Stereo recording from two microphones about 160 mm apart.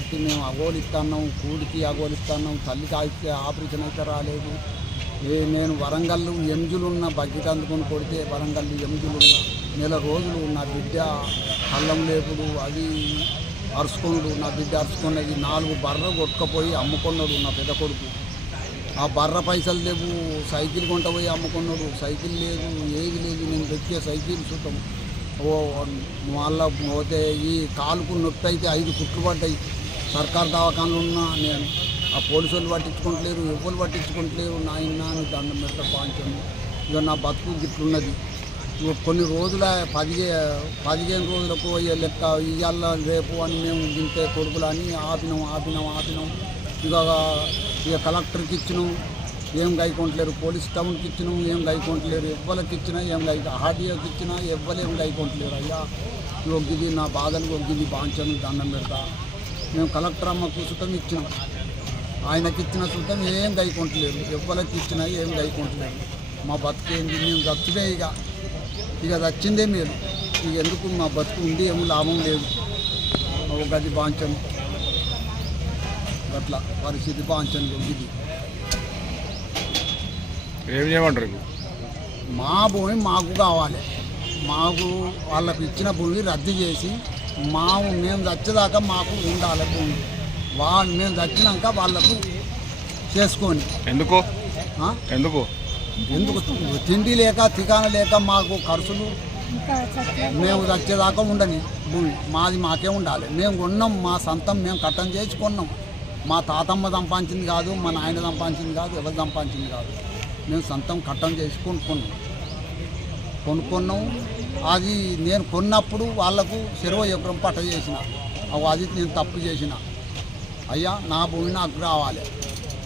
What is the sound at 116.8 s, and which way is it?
Speech, 40° left (ahead or behind).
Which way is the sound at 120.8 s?
5° left (ahead or behind).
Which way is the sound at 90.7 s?
35° left (ahead or behind).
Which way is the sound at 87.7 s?
40° left (ahead or behind).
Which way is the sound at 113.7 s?
5° left (ahead or behind).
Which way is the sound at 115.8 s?
15° left (ahead or behind).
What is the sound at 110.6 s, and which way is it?
Speech, 35° left (ahead or behind).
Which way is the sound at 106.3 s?
30° left (ahead or behind).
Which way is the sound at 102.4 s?
35° left (ahead or behind).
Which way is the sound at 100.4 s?
35° left (ahead or behind).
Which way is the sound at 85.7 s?
35° left (ahead or behind).